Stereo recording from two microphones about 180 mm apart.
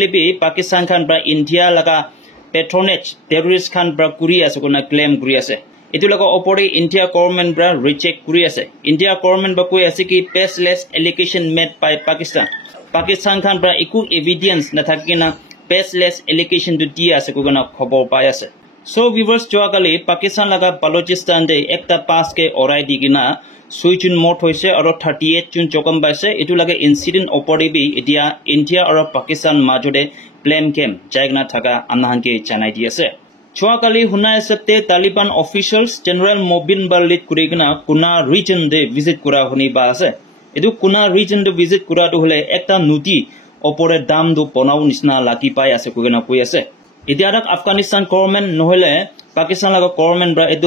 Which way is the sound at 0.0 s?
40° left (ahead or behind).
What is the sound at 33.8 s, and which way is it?
Speech, 40° left (ahead or behind).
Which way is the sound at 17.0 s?
40° left (ahead or behind).